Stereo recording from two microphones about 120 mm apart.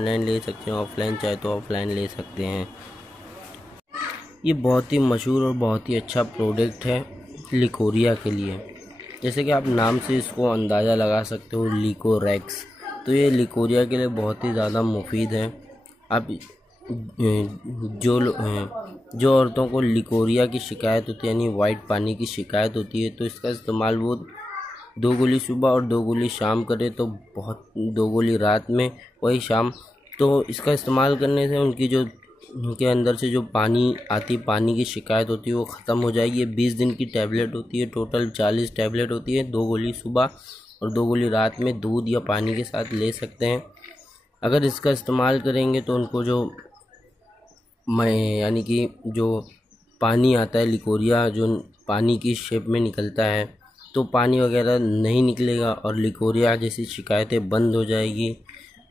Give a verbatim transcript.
Online ले सकते हैं, ऑफलाइन चाहे तो ऑफलाइन ले सकते हैं। ये बहुत ही मशहूर और बहुत ही अच्छा प्रोडक्ट है लिकोरिया के लिए। जैसे कि आप नाम से इसको अंदाज़ा लगा सकते हो, लिकोरेक्स। तो ये लिकोरिया के लिए बहुत ही ज़्यादा मुफीद है। आप जो जो औरतों को लिकोरिया की शिकायत होती है, यानी वाइट पानी की शिकायत होती है, तो इसका इस्तेमाल वो दो गोली सुबह और दो गोली शाम करे तो बहुत, दो गोली रात में वही शाम, तो इसका इस्तेमाल करने से उनकी जो उनके अंदर से जो पानी आती पानी की शिकायत होती है वो ख़त्म हो जाएगी। ये बीस दिन की टैबलेट होती है, टोटल चालीस टैबलेट होती है, दो गोली सुबह और दो गोली रात में दूध या पानी के साथ ले सकते हैं। अगर इसका इस्तेमाल करेंगे तो उनको जो मैं यानी कि जो पानी आता है लिकोरिया जो पानी की शेप में निकलता है, तो पानी वगैरह नहीं निकलेगा और लिकोरिया जैसी शिकायतें बंद हो जाएगी।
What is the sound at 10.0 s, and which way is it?
Speech, 5° right (ahead or behind).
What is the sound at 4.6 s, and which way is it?
Speech, 15° left (ahead or behind).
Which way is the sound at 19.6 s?
Centre (ahead or behind).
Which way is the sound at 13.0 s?
Centre (ahead or behind).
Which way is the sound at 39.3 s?
5° right (ahead or behind).